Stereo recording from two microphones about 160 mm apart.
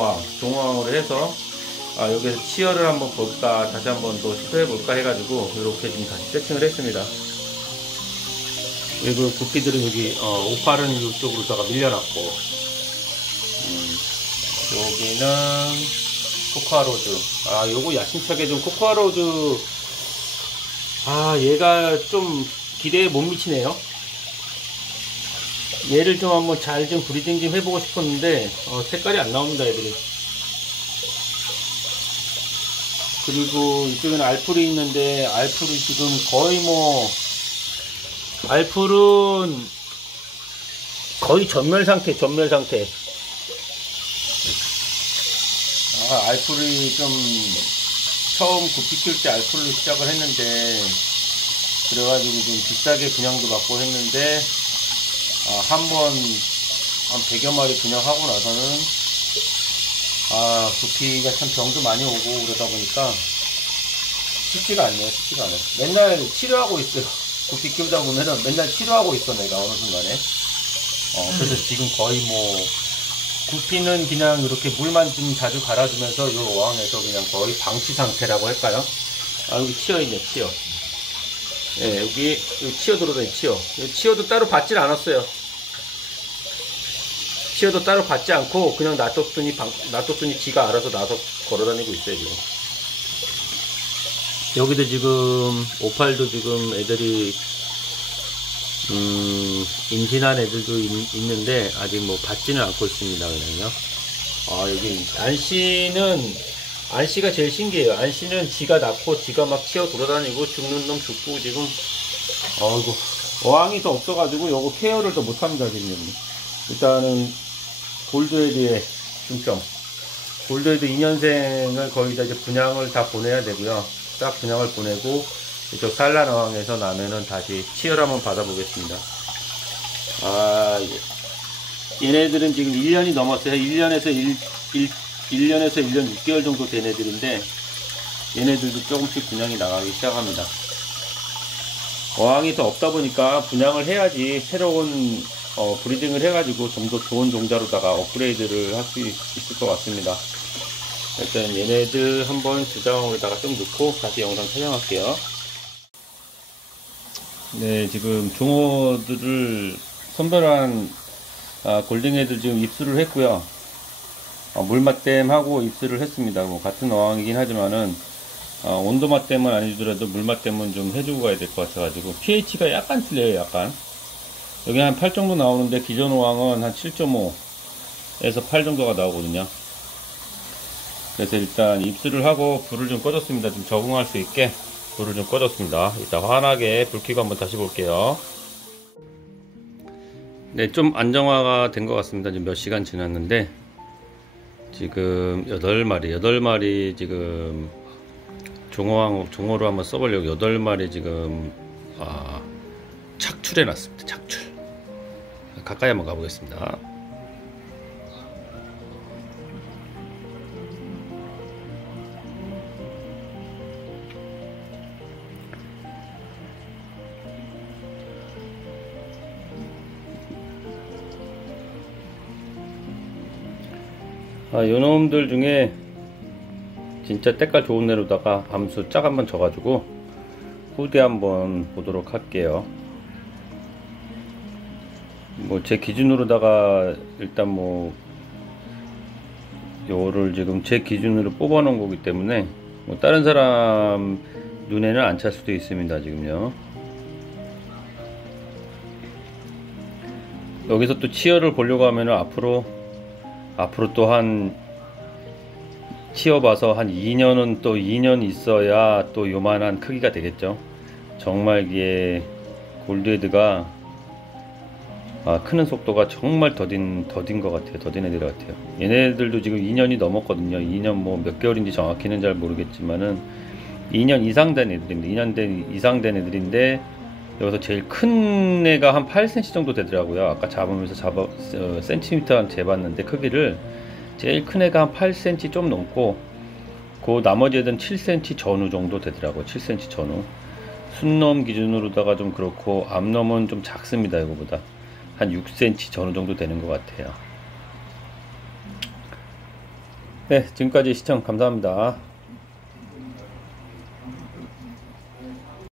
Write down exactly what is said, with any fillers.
종합을 해서 아, 여기서 치열을 한번 볼까, 다시 한번 또 시도해 볼까 해가지고 이렇게 좀 다시 세팅을 했습니다. 그리고 구피들은 여기 어, 오팔은 이쪽으로다가 밀려놨고, 음, 여기는 코코아로즈. 아, 요거 야심차게 좀 코코아로즈, 아, 얘가 좀 기대에 못 미치네요. 얘를 좀 한번 잘 좀 브리딩 좀 해보고 싶었는데 어, 색깔이 안 나옵니다, 애들이. 그리고 이쪽에는 알풀이 있는데 알풀이 지금 거의 뭐 알풀은 거의 전멸 상태, 전멸 상태. 아, 알풀이 좀 처음 구피 키울 때 알풀로 시작을 했는데 그래가지고 좀 비싸게 분양도 받고 했는데 아, 한 번 한 백여 마리 분양하고 나서는 아, 구피가 참 병도 많이 오고 그러다 보니까 쉽지가 않네요. 쉽지가 않아요. 맨날 치료하고 있어요. 구피 키우다 보면은 맨날 치료하고 있어, 내가 어느 순간에. 어, 그래서 음. 지금 거의 뭐 구피는 그냥 이렇게 물만 좀 자주 갈아주면서 요 어항에서 그냥 거의 방치 상태라고 할까요? 아, 여기 치어 있네, 치어. 예, 여기, 여기 치어 들어다니, 치어. 치어도 따로 받질 않았어요. 치어도 따로 받지 않고 그냥 놔뒀더니, 방, 놔뒀더니 지가 알아서 나서 걸어다니고 있어요, 지금. 여기도 지금, 오팔도 지금 애들이, 음, 임신한 애들도 있, 있는데, 아직 뭐 받지는 않고 있습니다, 그냥요. 아, 여기, 안씨는, 안씨가 제일 신기해요. 안씨는 지가 낳고 지가 막 치어 돌아다니고 죽는 놈 죽고 지금, 어이구, 어항이 더 없어가지고 요거 케어를 더 못합니다, 지금. 일단은, 골드헤드의 중점. 골드헤드 이 년생을 거의 다 이제 분양을 다 보내야 되고요. 딱 분양을 보내고, 이쪽 산란 어항에서 나면은 다시 치열 한번 받아보겠습니다. 아, 얘네들은 지금 일 년이 넘었어요. 일 년에서 일, 일, 일 년에서 일 년 육 개월 정도 된 애들인데, 얘네들도 조금씩 분양이 나가기 시작합니다. 어항이 더 없다 보니까 분양을 해야지 새로운 어, 브리딩을 해가지고 좀 더 좋은 종자로다가 업그레이드를 할 수 있을 것 같습니다. 일단 얘네들 한번 주장으로다가 좀 넣고 다시 영상 촬영할게요. 네, 지금 종어들을 선별한 아, 골딩헤드 지금 입수를 했고요. 아, 물맛댐하고 입수를 했습니다. 뭐 같은 어항이긴 하지만은 아, 온도맛댐은 아니더라도 물맛댐은 좀 해주고 가야 될 것 같아가지고 피에이치가 약간 틀려요. 약간 여기 한 팔 정도 나오는데 기존 어항은 한 칠 점 오에서 팔 정도가 나오거든요. 그래서 일단 입수를 하고 불을 좀 꺼줬습니다. 좀 적응할 수 있게 불을 좀 꺼줬습니다. 이따 환하게 불 켜고 한번 다시 볼게요. 네, 좀 안정화가 된 것 같습니다. 지금 몇 시간 지났는데 지금 여덟 마리 여덟 마리 지금 종어항, 종어로 한번 써보려고 여덟 마리 지금 아, 착출해 놨습니다. 착출. 가까이 한번 가보겠습니다. 아, 요놈들 중에 진짜 때깔 좋은 애로다가 암수 짝 한번 져가지고 후대 한번 보도록 할게요. 뭐 제 기준으로다가 일단 뭐 요거를 지금 제 기준으로 뽑아 놓은 거기 때문에 뭐 다른 사람 눈에는 안 찰 수도 있습니다. 지금요. 여기서 또 치어를 보려고 하면은 앞으로 앞으로 또 한 치어봐서 한 이 년은 또 이 년 있어야 또 요만한 크기가 되겠죠. 정말기에 골드헤드가 아, 크는 속도가 정말 더딘 더딘 것 같아요. 더딘 애들 같아요. 얘네들도 지금 이 년이 넘었거든요. 이 년 뭐 몇 개월인지 정확히는 잘 모르겠지만은 이 년 이상 된 애들인데 이 년 된 이상 된 애들인데 여기서 제일 큰 애가 한 팔 센티미터 정도 되더라고요. 아까 잡으면서 잡아 어, 센티미터 한 재봤는데 크기를 제일 큰 애가 한 팔 센티미터 좀 넘고 그 나머지 애들은 칠 센티미터 전후 정도 되더라고요. 칠 센티미터 전후. 순놈 기준으로다가 좀 그렇고 암놈은 좀 작습니다. 이거보다 한 육 센티미터 전후 정도 되는 것 같아요. 네, 지금까지 시청 감사합니다.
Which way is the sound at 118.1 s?
15° left (ahead or behind).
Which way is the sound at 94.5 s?
10° left (ahead or behind).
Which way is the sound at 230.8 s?
Centre (ahead or behind).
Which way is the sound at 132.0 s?
Centre (ahead or behind).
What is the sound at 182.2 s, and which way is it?
Speech, centre (ahead or behind).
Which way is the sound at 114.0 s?
10° left (ahead or behind).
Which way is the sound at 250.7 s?
Centre (ahead or behind).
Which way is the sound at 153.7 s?
10° left (ahead or behind).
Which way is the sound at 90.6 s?
5° right (ahead or behind).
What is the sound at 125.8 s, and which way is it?
Speech, 5° left (ahead or behind).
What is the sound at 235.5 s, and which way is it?
Speech, centre (ahead or behind).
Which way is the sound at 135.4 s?
Centre (ahead or behind).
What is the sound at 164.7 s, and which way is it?
Speech, 5° right (ahead or behind).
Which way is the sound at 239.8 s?
Centre (ahead or behind).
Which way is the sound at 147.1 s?
5° left (ahead or behind).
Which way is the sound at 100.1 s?
10° left (ahead or behind).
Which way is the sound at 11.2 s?
5° left (ahead or behind).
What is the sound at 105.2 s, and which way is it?
Speech, centre (ahead or behind).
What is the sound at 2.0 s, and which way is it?
Cricket, centre (ahead or behind).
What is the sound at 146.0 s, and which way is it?
Speech, 5° right (ahead or behind).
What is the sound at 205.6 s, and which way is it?
Speech, centre (ahead or behind).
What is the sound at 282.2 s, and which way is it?
Speech, centre (ahead or behind).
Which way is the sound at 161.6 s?
5° right (ahead or behind).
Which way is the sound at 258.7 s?
Centre (ahead or behind).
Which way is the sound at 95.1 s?
Centre (ahead or behind).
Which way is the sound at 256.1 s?
Centre (ahead or behind).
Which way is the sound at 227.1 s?
5° right (ahead or behind).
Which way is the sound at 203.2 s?
Centre (ahead or behind).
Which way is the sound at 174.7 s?
5° right (ahead or behind).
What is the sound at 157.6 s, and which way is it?
Speech, centre (ahead or behind).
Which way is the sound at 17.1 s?
15° right (ahead or behind).